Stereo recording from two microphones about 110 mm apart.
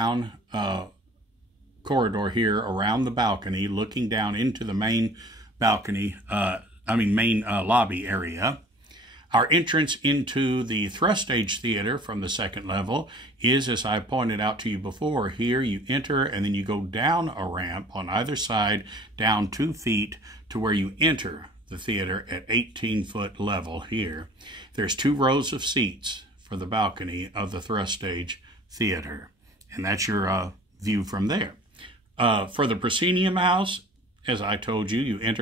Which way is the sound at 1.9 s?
40° right (ahead or behind).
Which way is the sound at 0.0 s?
40° right (ahead or behind).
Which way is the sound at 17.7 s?
45° right (ahead or behind).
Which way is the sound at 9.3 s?
45° right (ahead or behind).